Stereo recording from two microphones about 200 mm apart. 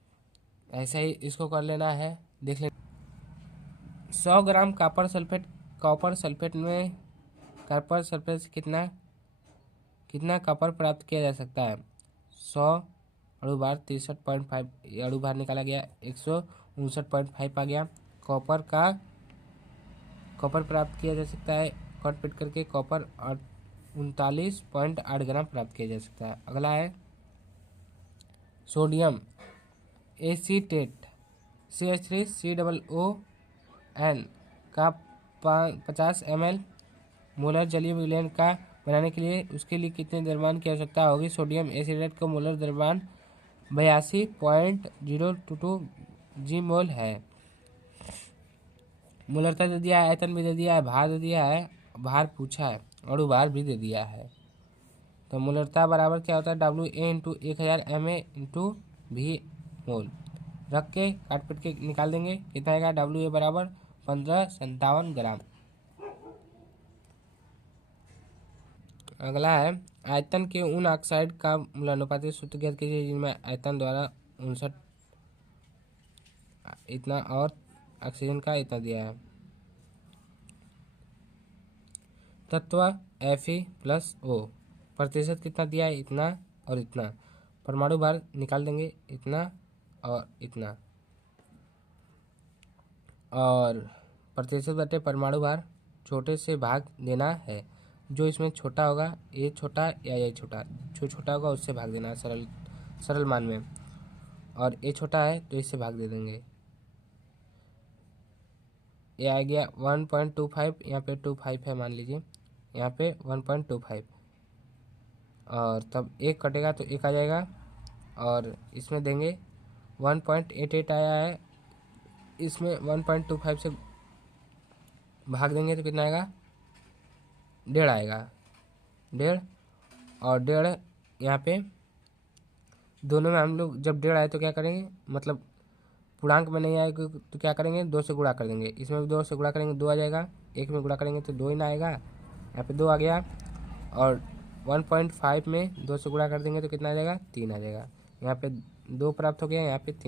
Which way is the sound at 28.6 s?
25° right (ahead or behind).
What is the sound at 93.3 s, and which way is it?
Speech, 25° right (ahead or behind).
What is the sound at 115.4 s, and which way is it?
Speech, 20° right (ahead or behind).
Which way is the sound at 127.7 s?
20° right (ahead or behind).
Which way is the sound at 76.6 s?
25° right (ahead or behind).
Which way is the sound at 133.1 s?
15° right (ahead or behind).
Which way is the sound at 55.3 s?
25° right (ahead or behind).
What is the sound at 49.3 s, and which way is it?
Speech, 30° right (ahead or behind).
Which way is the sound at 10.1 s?
30° right (ahead or behind).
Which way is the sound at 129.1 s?
20° right (ahead or behind).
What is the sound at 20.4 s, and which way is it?
Speech, 25° right (ahead or behind).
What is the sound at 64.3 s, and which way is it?
Speech, 30° right (ahead or behind).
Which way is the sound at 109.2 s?
20° right (ahead or behind).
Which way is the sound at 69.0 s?
30° right (ahead or behind).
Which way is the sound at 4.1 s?
35° right (ahead or behind).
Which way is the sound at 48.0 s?
35° right (ahead or behind).